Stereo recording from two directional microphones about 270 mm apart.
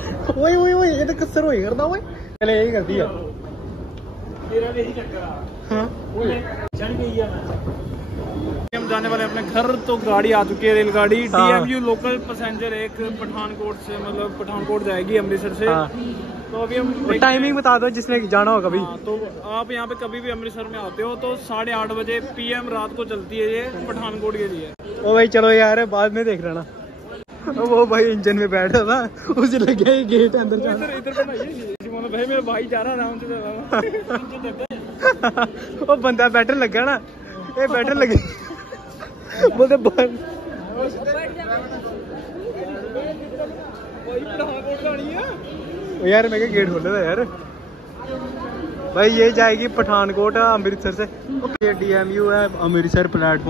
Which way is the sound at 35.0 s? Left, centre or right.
Centre.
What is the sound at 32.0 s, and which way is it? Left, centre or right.
Speech, left.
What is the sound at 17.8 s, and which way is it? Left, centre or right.
A man's voice, centre.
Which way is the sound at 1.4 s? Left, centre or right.
Centre.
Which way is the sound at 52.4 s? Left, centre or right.
Centre.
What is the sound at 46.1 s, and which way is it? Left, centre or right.
Speech, centre.